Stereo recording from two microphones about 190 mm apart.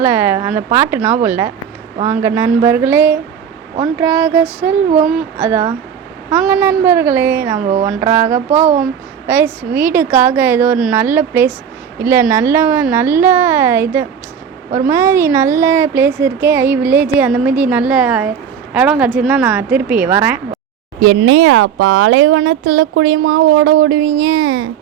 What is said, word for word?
அந்த பாட்டு ஞாபகம் இல்லை. வாங்க நண்பர்களே ஒன்றாக செல்வோம், அதான் வாங்க நண்பர்களே நம்ம ஒன்றாக போவோம். கைஸ், வீட்டுக்காக ஏதோ ஒரு நல்ல பிளேஸ் இல்லை, நல்ல நல்ல இது ஒரு மாதிரி நல்ல பிளேஸ் இருக்கே, ஐ வில்லேஜ் அந்த மாதிரி நல்ல இடம் கிடச்சிருந்தா நான் திருப்பி வரேன். என்னையா பாலைவனத்தில் குடியுமா ஓட ஓடுவீங்க?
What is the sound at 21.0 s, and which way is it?
A woman's voice, 90° right.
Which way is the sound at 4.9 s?
35° right (ahead or behind).